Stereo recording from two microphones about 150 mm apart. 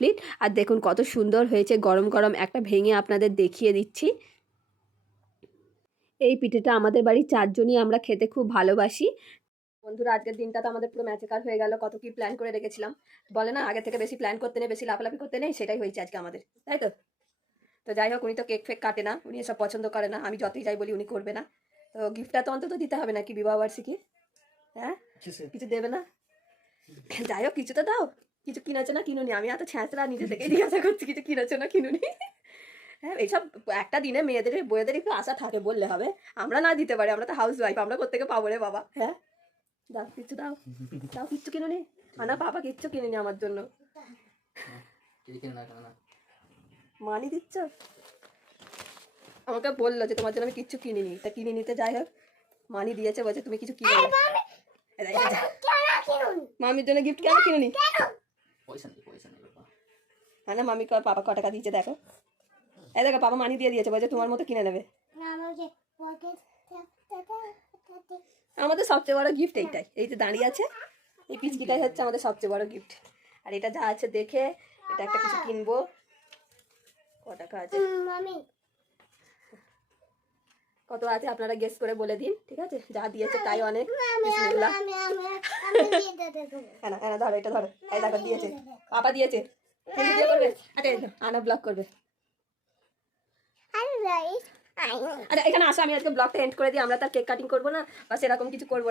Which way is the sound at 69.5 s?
65° right (ahead or behind).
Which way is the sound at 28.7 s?
35° right (ahead or behind).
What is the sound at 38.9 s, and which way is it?
Speech, 25° right (ahead or behind).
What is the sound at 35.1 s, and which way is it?
A woman's voice, 25° right (ahead or behind).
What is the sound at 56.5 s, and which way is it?
Speech, 70° right (ahead or behind).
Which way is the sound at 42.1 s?
15° right (ahead or behind).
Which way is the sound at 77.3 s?
Centre (ahead or behind).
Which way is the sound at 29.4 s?
Centre (ahead or behind).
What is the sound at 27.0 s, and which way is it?
A woman's voice, 5° right (ahead or behind).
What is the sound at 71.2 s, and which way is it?
A woman's voice, 35° right (ahead or behind).